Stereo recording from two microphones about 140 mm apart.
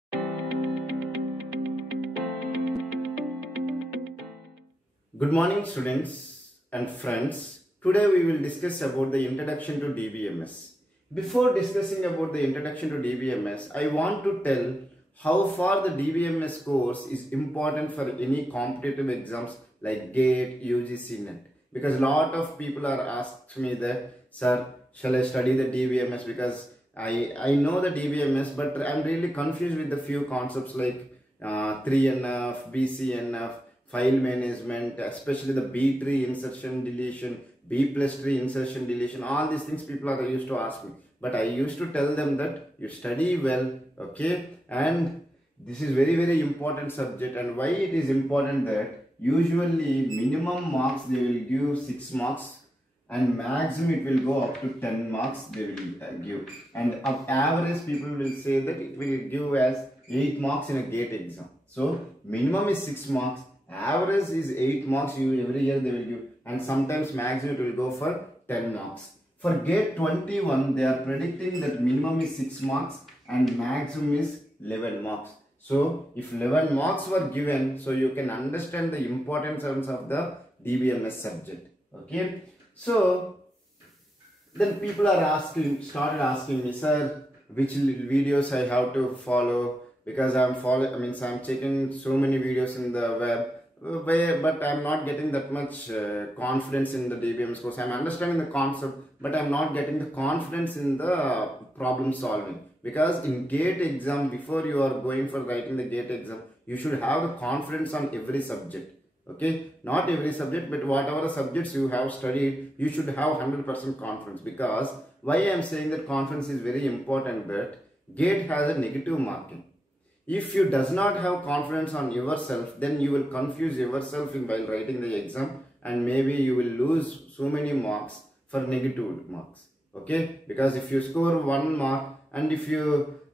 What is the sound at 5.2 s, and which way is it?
A man's voice, 10° left (ahead or behind).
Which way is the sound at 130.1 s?
10° left (ahead or behind).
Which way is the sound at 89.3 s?
10° left (ahead or behind).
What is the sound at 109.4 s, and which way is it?
Speech, 10° left (ahead or behind).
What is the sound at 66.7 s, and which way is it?
A man's voice, 20° left (ahead or behind).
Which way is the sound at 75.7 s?
10° left (ahead or behind).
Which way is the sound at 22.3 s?
10° left (ahead or behind).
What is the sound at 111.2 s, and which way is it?
A man's voice, 10° left (ahead or behind).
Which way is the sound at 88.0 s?
10° left (ahead or behind).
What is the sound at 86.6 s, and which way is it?
A man's voice, 10° left (ahead or behind).